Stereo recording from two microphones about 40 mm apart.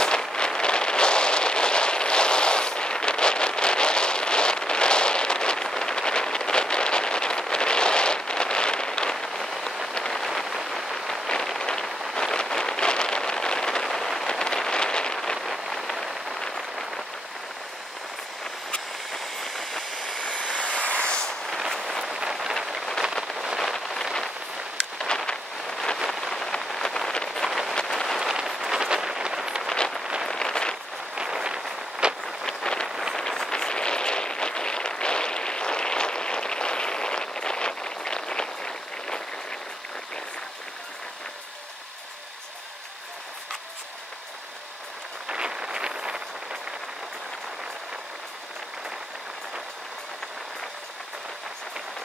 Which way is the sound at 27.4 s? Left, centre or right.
Centre.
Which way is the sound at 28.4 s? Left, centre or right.
Centre.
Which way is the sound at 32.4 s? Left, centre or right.
Centre.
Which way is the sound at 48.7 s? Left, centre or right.
Centre.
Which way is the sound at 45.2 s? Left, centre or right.
Centre.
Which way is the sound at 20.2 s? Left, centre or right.
Left.